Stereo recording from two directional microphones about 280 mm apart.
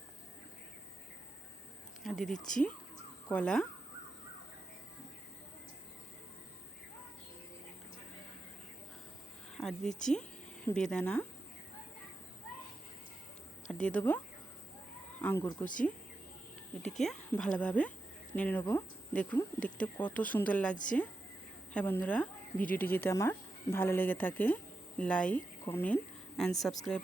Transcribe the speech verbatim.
আর দিয়ে দিচ্ছি কলা, আর দিচ্ছি বেদানা, আর দিয়ে দেবো আঙ্গুর কুচি। এটিকে ভালোভাবে নেড়ে নেবো। দেখুন দেখতে কত সুন্দর লাগছে। হ্যাঁ বন্ধুরা, ভিডিওটি যদি আমার ভালো লেগে থাকে লাইক, কমেন্ট অ্যান্ড সাবস্ক্রাইব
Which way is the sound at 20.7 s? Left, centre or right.
Left.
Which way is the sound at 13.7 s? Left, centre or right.
Centre.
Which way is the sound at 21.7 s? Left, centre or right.
Centre.